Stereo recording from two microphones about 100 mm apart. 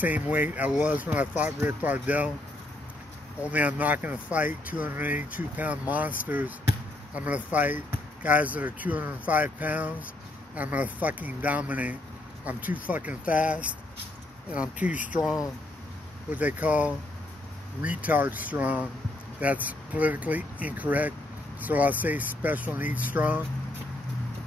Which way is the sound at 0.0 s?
15° right (ahead or behind).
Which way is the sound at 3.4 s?
15° right (ahead or behind).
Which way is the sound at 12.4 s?
15° right (ahead or behind).